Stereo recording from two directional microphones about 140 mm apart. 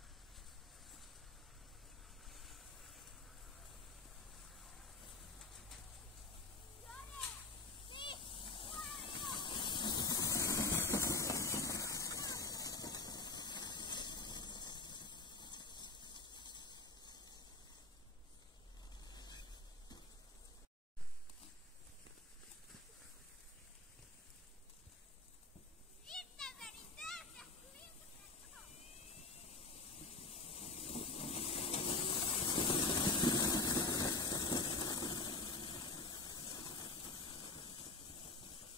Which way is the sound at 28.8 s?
45° left (ahead or behind).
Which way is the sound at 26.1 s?
5° left (ahead or behind).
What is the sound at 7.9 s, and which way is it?
Water, 35° left (ahead or behind).